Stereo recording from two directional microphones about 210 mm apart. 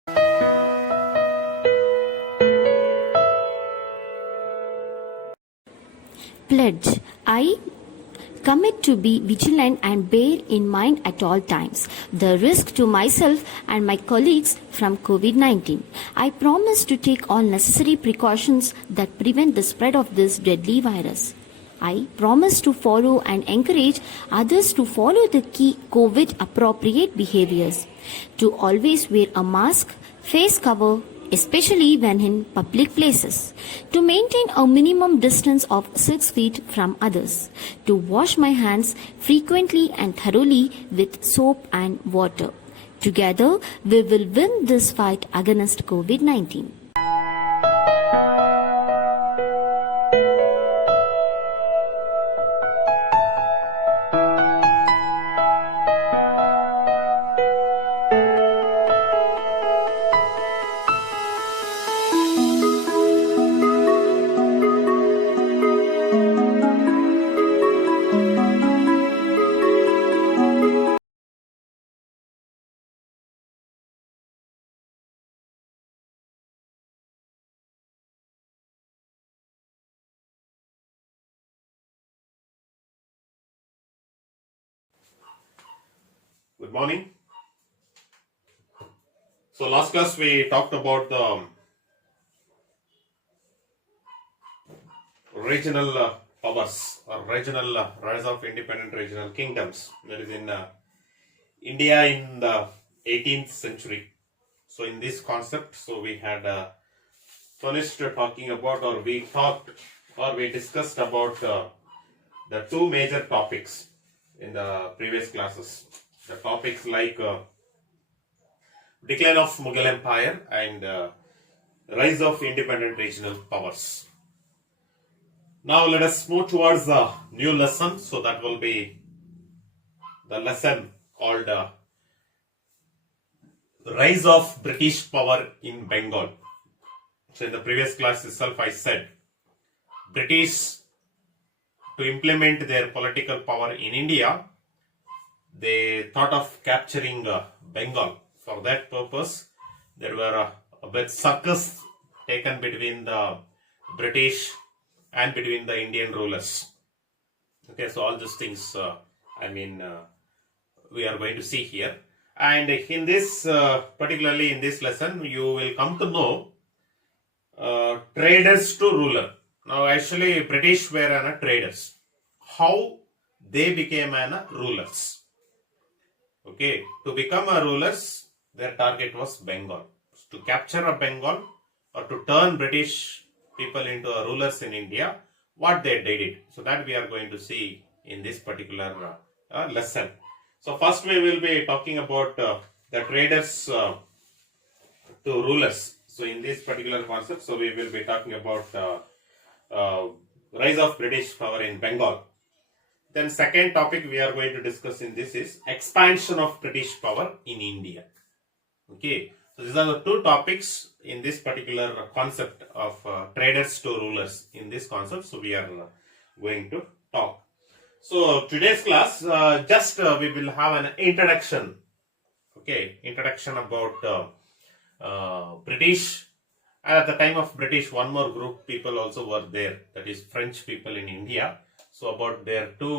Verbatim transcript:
Pledge. I commit to be vigilant and bear in mind at all times the risk to myself and my colleagues from covid nineteen. I promise to take all necessary precautions that prevent the spread of this deadly virus. I promise to follow and encourage others to follow the key COVID appropriate behaviors, to always wear a mask, face cover, especially when in public places, to maintain a minimum distance of six feet from others, to wash my hands frequently and thoroughly with soap and water. Together, we will win this fight against covid nineteen. Good morning. So last class we talked about the regional uh, powers or regional uh, rise of independent regional kingdoms. That is in uh, India in the eighteenth century. So in this concept, so we had uh, finished talking about, or we talked or we discussed about uh, the two major topics in the previous classes. The topics like uh, decline of Mughal Empire and uh, rise of independent regional powers. Now let us move towards the new lesson. So that will be the lesson called uh, the rise of British power in Bengal. So in the previous class itself I said British, to implement their political power in India, they thought of capturing uh, Bengal. For that purpose, there were uh, a bit circus taken between the British and between the Indian rulers. Okay, so all these things, uh, I mean, uh, we are going to see here. And in this, uh, particularly in this lesson, you will come to know uh, traders to ruler. Now, actually, British were an, traders. How they became an, rulers. Okay, to become a rulers, their target was Bengal. To capture a Bengal or to turn British people into a rulers in India, what they did. So that we are going to see in this particular uh, uh, lesson. So first we will be talking about uh, the traders uh, to rulers. So in this particular concept, so we will be talking about uh, uh, rise of British power in Bengal. Then second topic we are going to discuss in this is expansion of British power in India. Okay, so these are the two topics in this particular concept of uh, traders to rulers in this concept. So we are uh, going to talk. So today's class, uh, just uh, we will have an introduction. Okay, introduction about uh, uh, British. And at the time of British, one more group people also were there. That is French people in India. So about their two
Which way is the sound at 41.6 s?
35° left (ahead or behind).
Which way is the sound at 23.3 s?
30° left (ahead or behind).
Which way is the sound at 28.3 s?
30° left (ahead or behind).